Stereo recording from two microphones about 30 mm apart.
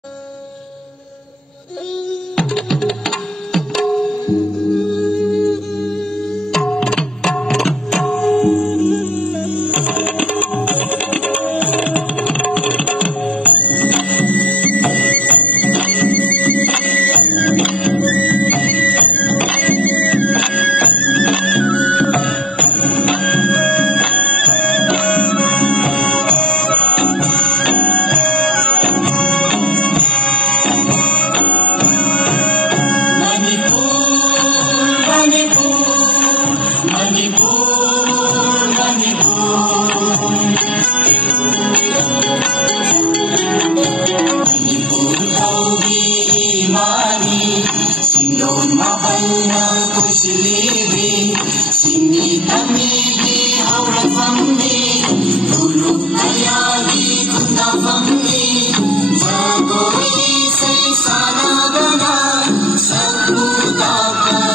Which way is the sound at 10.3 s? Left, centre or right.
Left.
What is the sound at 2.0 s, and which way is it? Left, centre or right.
Music, centre.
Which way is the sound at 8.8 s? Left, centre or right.
Right.